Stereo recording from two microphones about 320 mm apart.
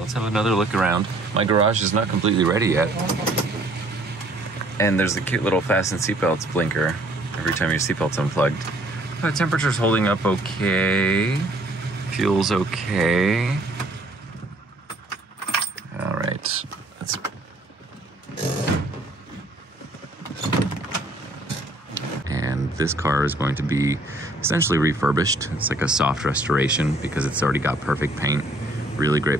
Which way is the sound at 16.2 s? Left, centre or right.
Right.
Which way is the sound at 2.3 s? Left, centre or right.
Centre.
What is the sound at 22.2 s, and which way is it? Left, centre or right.
Speech, centre.